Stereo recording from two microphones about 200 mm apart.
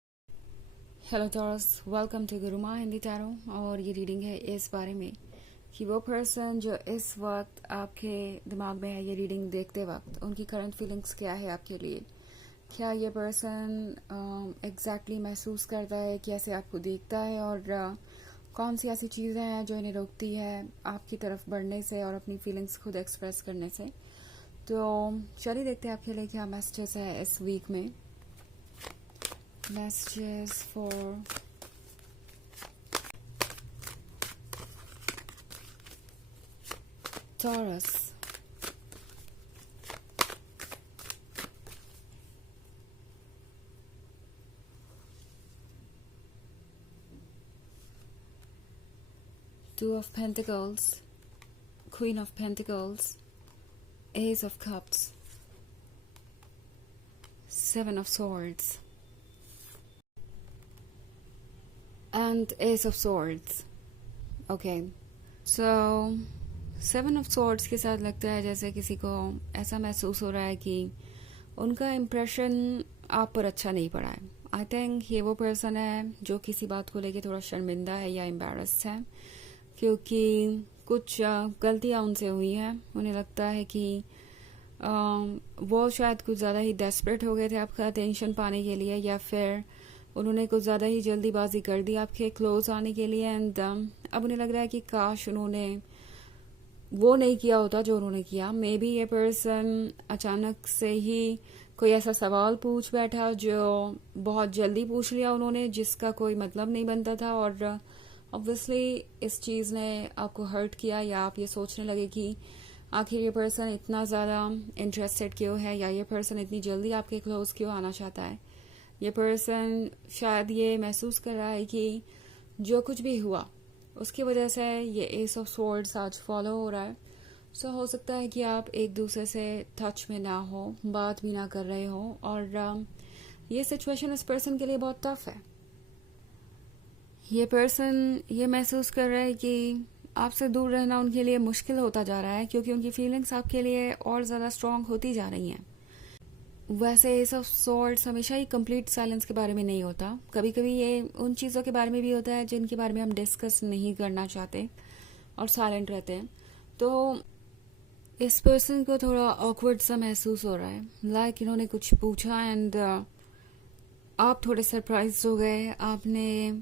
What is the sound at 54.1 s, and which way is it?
A woman's voice, 30° left (ahead or behind).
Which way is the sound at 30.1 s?
40° right (ahead or behind).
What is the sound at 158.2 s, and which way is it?
Speech, 45° right (ahead or behind).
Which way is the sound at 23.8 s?
25° right (ahead or behind).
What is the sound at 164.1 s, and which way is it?
A woman's voice, 40° right (ahead or behind).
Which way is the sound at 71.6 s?
30° right (ahead or behind).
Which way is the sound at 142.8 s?
40° right (ahead or behind).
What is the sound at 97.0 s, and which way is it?
A woman's voice, 25° right (ahead or behind).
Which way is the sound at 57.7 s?
40° right (ahead or behind).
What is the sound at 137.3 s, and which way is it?
Speech, 40° right (ahead or behind).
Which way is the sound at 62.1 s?
30° right (ahead or behind).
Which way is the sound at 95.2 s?
30° right (ahead or behind).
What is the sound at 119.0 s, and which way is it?
A woman's voice, 35° right (ahead or behind).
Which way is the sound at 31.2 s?
5° right (ahead or behind).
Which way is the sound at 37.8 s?
Centre (ahead or behind).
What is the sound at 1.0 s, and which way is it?
A woman's voice, 25° right (ahead or behind).